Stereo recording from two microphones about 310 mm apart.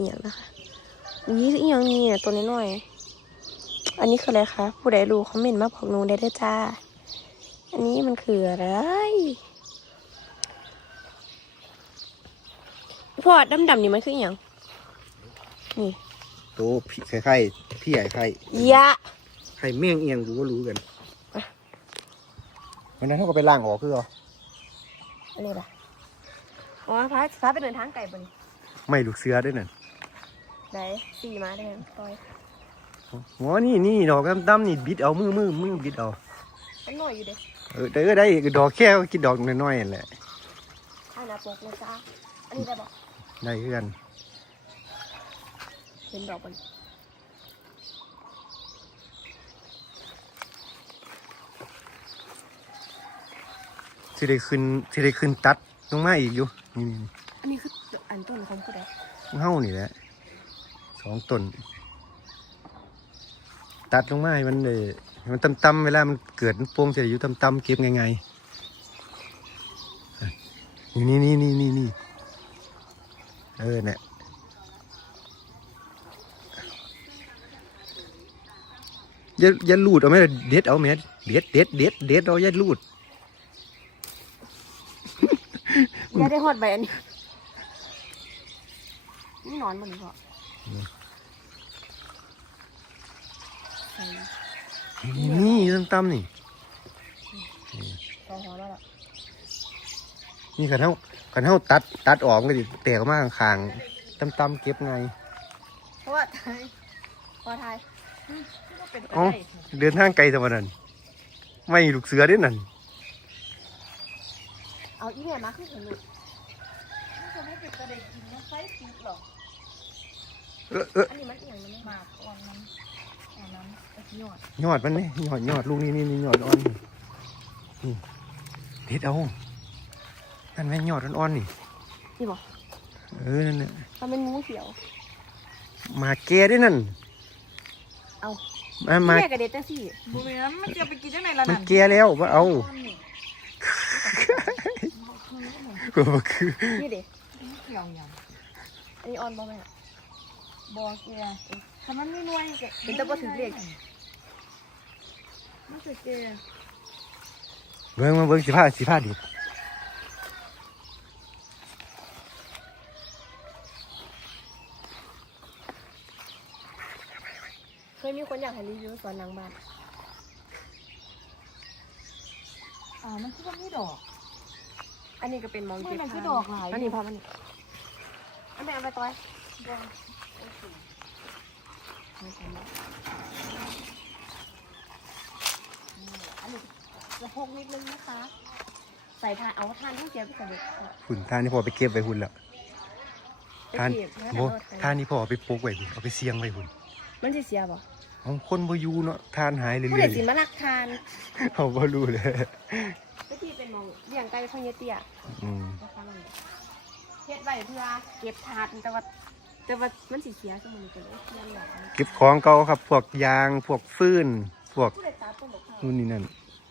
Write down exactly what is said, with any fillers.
อย่างนะคะอุ้ยอีอย่างนี้ตัวน้อยๆอันนี้คืออะไรคะผู้ใดรู้คอมเมนต์มาบอกหนูได้ด้วยจ้าอันนี้มันคืออะไรพอดำๆนี่มันคืออย่างนี่ตัวไข่ไข่พี่ใหญ่ไข่ยะไข่เมี่ยงเอียงรู้ก็รู้กันวันนั้นเขาก็ไปล้างออกคือเหรออะไรล่ะอ๋อพาพาไปเดินทางไก่บนไม่ลูกเสือด้วยนั่นได้สี่มาได้ต่อยอ๋อนี่นี่ดอกดำๆนี่บิดเอามือมือมือบิดเอาเป็นหน่อยอยู่เด็กเออได้ได้ดอกแค่กินดอกน้อยๆแหละอันนั้นปกนะจ้าอันนี้ได้บอกได้เพื่อนเห็นดอกมันสิได้ขึ้นสิได้ขึ้นตัดลงมาอีกอยู่นี่อันนี้คืออันต้นของผู้ใดเฮ้านี่แหละสองต้นตัดลงมาให้มันเลยมันต่ำๆเวลามันเกิดโป่งจะอยู่ต่ำๆเก็บไงๆนี่นี่นี่นี่นี่เออเนี่ยอย่าอย่าลูดเอาไหมเด็ดเอาไหมเด็ดเด็ดเด็ดเด็ดเอาอย่าลูดอย่าได้หอดใบอันนี้นี่นอนมันก็นี่ต่ำๆนี่นี่ขันเท้าขันเท้าตัดตัดออกก็ดิแตกมากข้างต่ำๆเก็บไงเพราะว่าไทยพอไทยอ๋อเดินทางไกลแต่วันนั้นไม่ลูกเสือด้วยนั่นเอาอีเมลมาขึ้นเถอะลูกจะไม่เป็นกระเด็นกินนะไฟติดหรอเออเอออันนี้มันอย่างนั้นมากวันนั้นแต่นั้นยอดยอดมันนี่ยอดยอดลูกนี่นี่นี่ยอดอ่อนนี่เด็ดเอานั่นแม่ยอดอ่อนๆนี่นี่บอกเออนั่นแหละมันเป็นงูเขียวมาแก่ด้วยนั่นเอามามาแก่กระเด็ดแต่สิบุญนั้นมันจะไปกินที่ไหนล่ะนั่นมันแก่แล้วว่าเอาก็คือนี่เด็กเขียวอย่างอันนี้อ่อนบ่ไหมบ่แก่ถ้ามันไม่นวลเป็นตะบ่ถึงเรียกไม่ใช่แก่เบิ้งมาเบิ้งสีผ้าสีผ้าดิบเคยมีคนอยากให้รีวิวสวนหลังบ้านอ่ามันคือว่ามีดอกอันนี้ก็เป็นมองเก็บมันคือดอกหลายอันนี้พอมันอันนี้เอาไปต่อยอันนี้จะพกนิดนึงนะคะใส่ทานเอาทานที่เจี๊ยบไปใส่เด็กหุ่นทานนี่พอไปเก็บไว้หุ่นแล้วทานโบทานนี่พอไปปลูกไว้หุ่นเอาไปเสี่ยงไว้หุ่นมันจะเสียบ่ของคนบ่อยู่เนาะทานหายเรื่อยๆผู้ใดสิมาลักทานเขาบ่รู้เลยก็ที่เป็นมองเลี้ยงไก่พญาเตี้ยอืมเฮ็ดไว้เพื่อเก็บทานแต่ว่าแต่ว่ามันสิเสียสมมุติจะเก็บของเก่าครับพวกยางพวกฟืนพวกนู่นนี่นั่น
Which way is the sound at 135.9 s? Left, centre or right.
Centre.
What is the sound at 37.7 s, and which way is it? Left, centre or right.
Speech, centre.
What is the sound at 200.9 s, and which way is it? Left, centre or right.
Speech, centre.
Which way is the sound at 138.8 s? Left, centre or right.
Centre.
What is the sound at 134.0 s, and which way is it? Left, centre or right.
Speech, centre.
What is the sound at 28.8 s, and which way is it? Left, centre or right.
Speech, centre.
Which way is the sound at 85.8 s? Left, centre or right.
Left.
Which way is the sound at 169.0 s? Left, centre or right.
Centre.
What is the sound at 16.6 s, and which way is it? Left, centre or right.
Speech, centre.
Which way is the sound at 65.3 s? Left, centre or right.
Centre.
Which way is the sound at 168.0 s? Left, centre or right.
Centre.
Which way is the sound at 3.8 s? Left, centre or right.
Centre.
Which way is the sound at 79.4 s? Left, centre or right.
Centre.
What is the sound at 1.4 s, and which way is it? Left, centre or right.
Speech, centre.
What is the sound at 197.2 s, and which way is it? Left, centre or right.
Speech, left.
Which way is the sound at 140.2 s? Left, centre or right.
Left.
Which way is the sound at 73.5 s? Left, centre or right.
Centre.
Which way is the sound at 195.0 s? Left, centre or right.
Centre.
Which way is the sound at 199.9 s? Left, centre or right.
Left.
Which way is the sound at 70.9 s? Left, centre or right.
Centre.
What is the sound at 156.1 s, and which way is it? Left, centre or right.
Speech, left.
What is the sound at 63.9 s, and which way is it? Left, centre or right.
Speech, centre.